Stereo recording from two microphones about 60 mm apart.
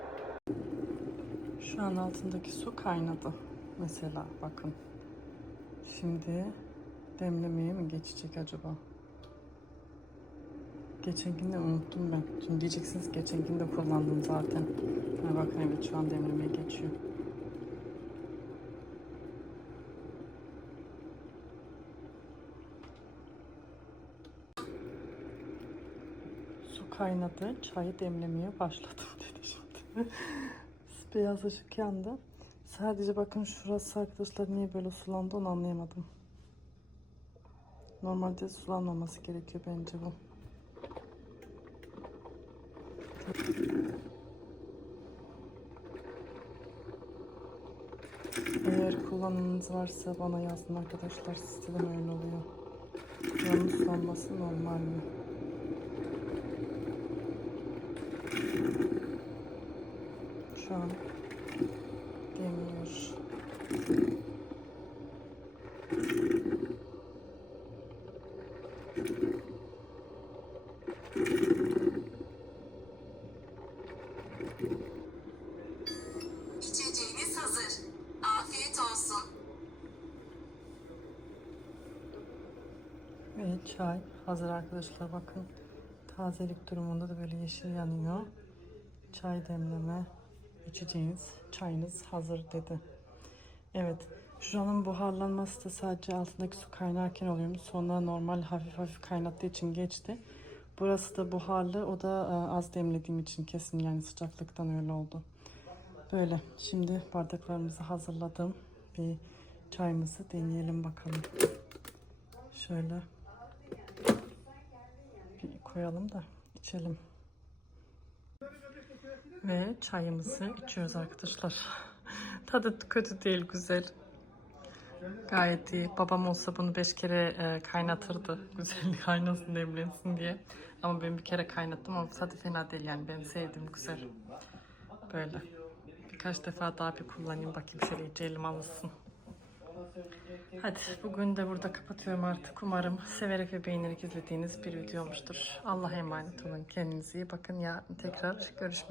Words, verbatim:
Şu an altındaki su kaynadı. Mesela bakın. Şimdi demlemeye mi geçecek acaba? Geçenkinde unuttum ben. Şimdi diyeceksiniz geçenkinde kullandım zaten. Ha, bakın evet şu an demlemeye geçiyor. Su kaynadı. Çayı demlemeye başladım dedi şimdi. Beyaz ışık yandı. Sadece bakın şurası arkadaşlar niye böyle sulandı onu anlayamadım. Normalde sulanmaması gerekiyor bence bu. Eğer kullanımınız varsa bana yazın arkadaşlar. Sizde de öyle oluyor. Yanın sulanması normal mi? Şu an demiyor. İçeceğiniz hazır. Afiyet olsun. Ve çay hazır arkadaşlar. Bakın tazelik durumunda da böyle yeşil yanıyor. Çay demleme. İçeceğiniz çayınız hazır dedi. Evet. Şuranın buharlanması da sadece altındaki su kaynarken oluyormuş. Sonra normal hafif hafif kaynattığı için geçti. Burası da buharlı. O da az demlediğim için kesin yani sıcaklıktan öyle oldu. Böyle. Şimdi bardaklarımızı hazırladım. Bir çayımızı deneyelim bakalım. Şöyle bir koyalım da içelim. Ve çayımızı içiyoruz arkadaşlar. Tadı kötü değil, güzel. Gayet iyi. Babam olsa bunu beş kere e, kaynatırdı. Güzel kaynasın, demlensin diye. Ama ben bir kere kaynattım ama tadı fena değil yani. Ben sevdim, güzel. Böyle. Birkaç defa daha bir kullanayım bakayım. Şöyle iyice elim alışsın. Hadi bugün de burada kapatıyorum artık. Umarım severek ve beğenerek izlediğiniz bir video olmuştur. Allah'a emanet olun. Kendinize iyi bakın. Yarın tekrar görüşmek üzere.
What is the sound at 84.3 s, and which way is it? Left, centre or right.
A woman's voice, centre.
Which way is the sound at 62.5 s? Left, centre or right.
Centre.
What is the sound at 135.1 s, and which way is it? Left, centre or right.
A man's voice, left.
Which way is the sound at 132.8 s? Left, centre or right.
Left.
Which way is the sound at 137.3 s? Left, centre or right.
Left.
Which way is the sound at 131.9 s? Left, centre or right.
Left.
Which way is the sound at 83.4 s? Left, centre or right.
Left.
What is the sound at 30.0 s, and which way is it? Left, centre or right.
Gasp, left.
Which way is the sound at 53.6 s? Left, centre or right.
Left.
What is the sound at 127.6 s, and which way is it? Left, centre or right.
Speech, left.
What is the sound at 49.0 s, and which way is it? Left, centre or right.
Speech, left.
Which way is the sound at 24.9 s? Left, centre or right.
Centre.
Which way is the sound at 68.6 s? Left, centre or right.
Centre.